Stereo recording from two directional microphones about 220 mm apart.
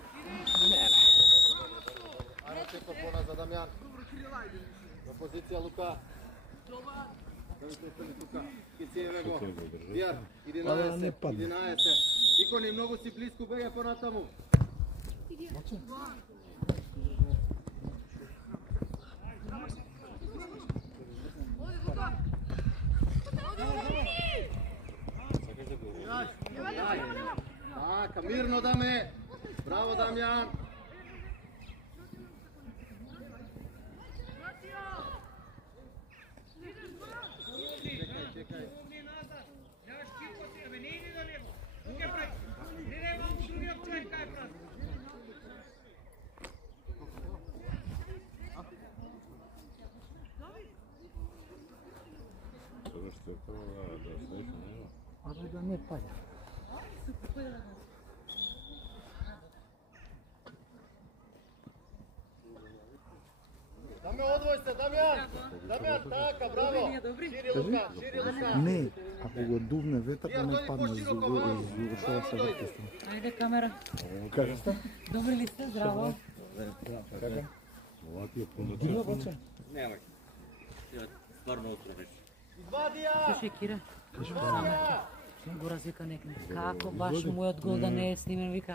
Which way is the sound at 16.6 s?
20° right (ahead or behind).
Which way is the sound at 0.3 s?
Centre (ahead or behind).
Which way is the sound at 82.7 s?
35° right (ahead or behind).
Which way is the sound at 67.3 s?
40° right (ahead or behind).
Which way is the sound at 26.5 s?
5° left (ahead or behind).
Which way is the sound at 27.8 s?
45° right (ahead or behind).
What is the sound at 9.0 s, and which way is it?
A man's voice, 55° right (ahead or behind).